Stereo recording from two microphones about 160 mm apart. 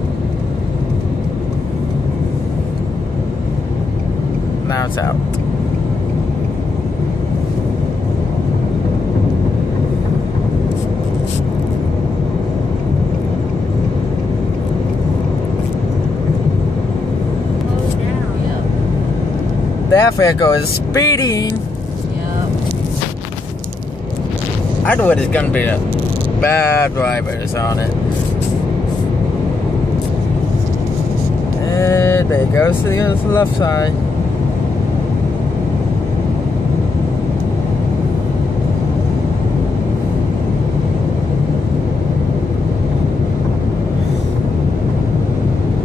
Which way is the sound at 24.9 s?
10° left (ahead or behind).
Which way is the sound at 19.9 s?
20° left (ahead or behind).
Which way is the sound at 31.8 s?
20° left (ahead or behind).